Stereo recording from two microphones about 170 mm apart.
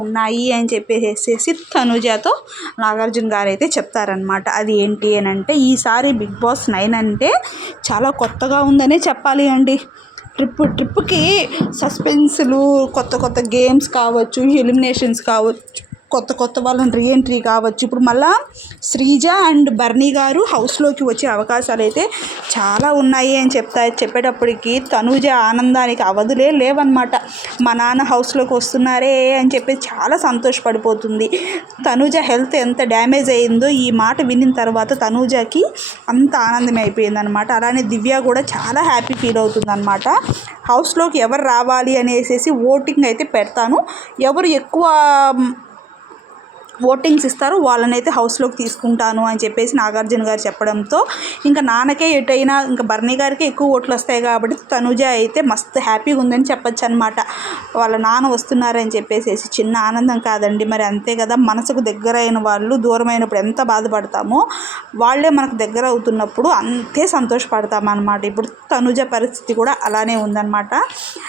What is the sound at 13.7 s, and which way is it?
Speech, 30° left (ahead or behind).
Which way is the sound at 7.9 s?
25° left (ahead or behind).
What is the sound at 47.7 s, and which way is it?
A woman's voice, 15° right (ahead or behind).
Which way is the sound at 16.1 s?
25° right (ahead or behind).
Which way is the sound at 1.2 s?
Centre (ahead or behind).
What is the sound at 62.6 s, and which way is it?
A man's voice, 40° right (ahead or behind).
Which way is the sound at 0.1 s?
Centre (ahead or behind).